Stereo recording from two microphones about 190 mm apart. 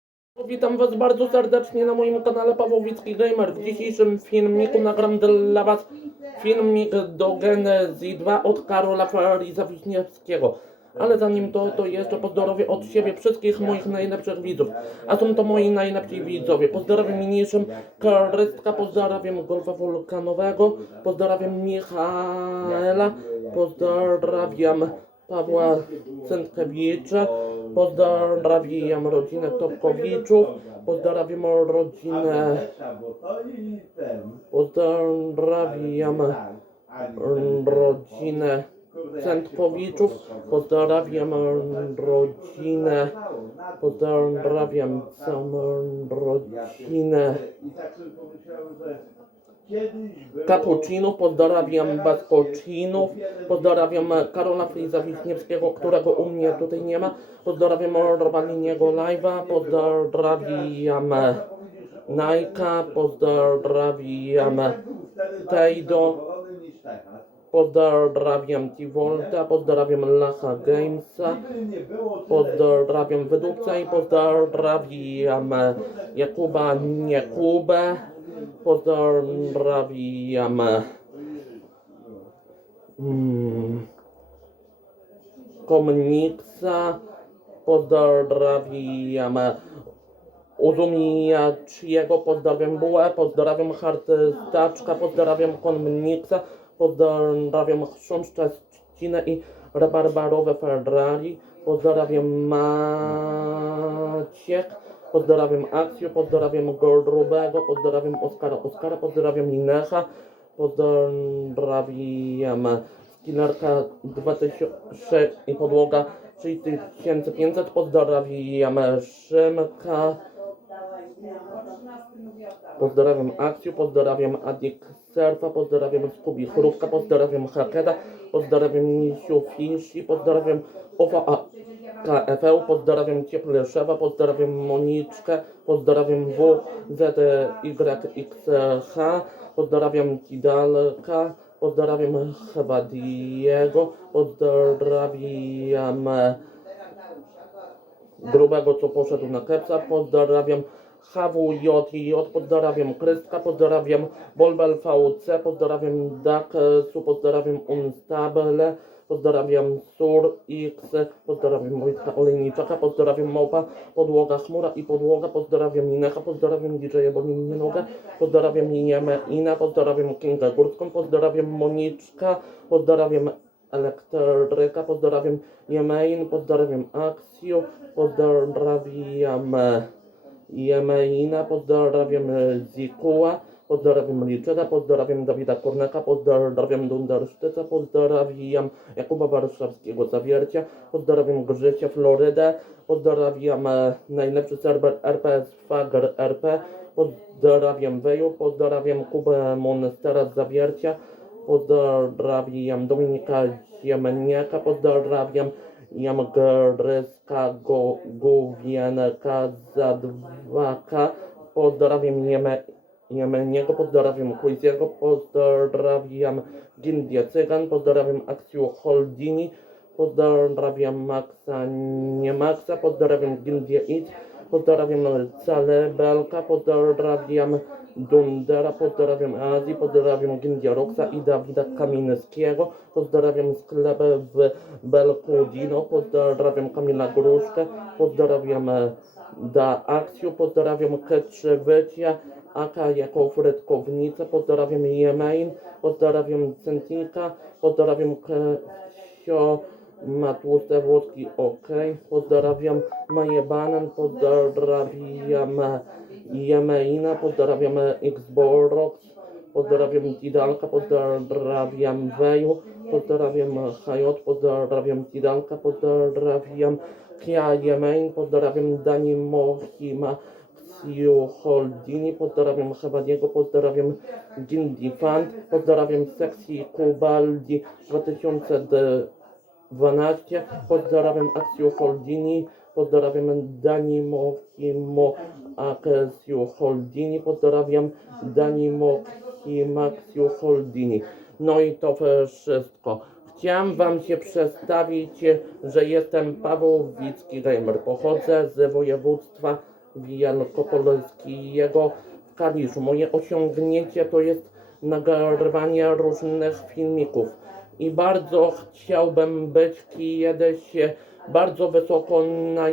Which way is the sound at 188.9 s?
5° right (ahead or behind).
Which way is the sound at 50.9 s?
10° right (ahead or behind).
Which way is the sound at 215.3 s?
10° right (ahead or behind).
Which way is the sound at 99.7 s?
Centre (ahead or behind).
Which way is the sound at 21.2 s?
10° right (ahead or behind).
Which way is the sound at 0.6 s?
Centre (ahead or behind).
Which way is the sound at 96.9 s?
5° right (ahead or behind).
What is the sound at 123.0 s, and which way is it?
Speech, 10° right (ahead or behind).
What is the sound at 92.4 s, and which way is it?
Speech, 5° right (ahead or behind).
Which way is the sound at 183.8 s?
10° right (ahead or behind).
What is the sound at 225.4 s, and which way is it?
Speech, 5° right (ahead or behind).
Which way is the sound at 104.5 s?
5° right (ahead or behind).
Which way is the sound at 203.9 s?
10° right (ahead or behind).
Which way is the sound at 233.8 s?
5° right (ahead or behind).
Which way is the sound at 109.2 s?
5° right (ahead or behind).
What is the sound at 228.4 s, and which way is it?
Speech, 10° right (ahead or behind).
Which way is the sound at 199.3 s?
5° right (ahead or behind).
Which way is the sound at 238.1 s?
5° right (ahead or behind).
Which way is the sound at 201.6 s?
5° right (ahead or behind).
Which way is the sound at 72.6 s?
10° right (ahead or behind).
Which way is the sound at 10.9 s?
Centre (ahead or behind).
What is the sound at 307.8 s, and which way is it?
Speech, 10° right (ahead or behind).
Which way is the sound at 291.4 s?
5° right (ahead or behind).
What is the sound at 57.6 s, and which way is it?
Speech, 10° right (ahead or behind).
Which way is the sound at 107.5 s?
50° left (ahead or behind).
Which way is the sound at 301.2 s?
10° right (ahead or behind).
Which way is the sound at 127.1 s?
5° right (ahead or behind).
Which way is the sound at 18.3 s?
5° right (ahead or behind).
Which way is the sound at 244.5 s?
5° right (ahead or behind).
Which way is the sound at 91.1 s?
5° right (ahead or behind).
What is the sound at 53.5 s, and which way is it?
Speech, 10° right (ahead or behind).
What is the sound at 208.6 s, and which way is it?
Speech, 10° right (ahead or behind).